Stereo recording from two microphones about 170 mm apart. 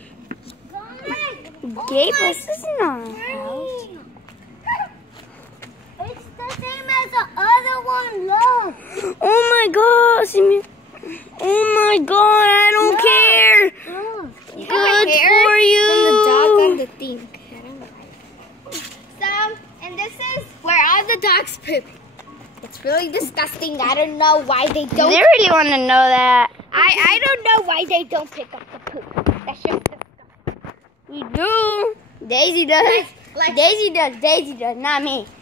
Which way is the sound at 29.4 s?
45° right (ahead or behind).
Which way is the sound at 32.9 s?
70° right (ahead or behind).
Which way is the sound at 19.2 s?
55° left (ahead or behind).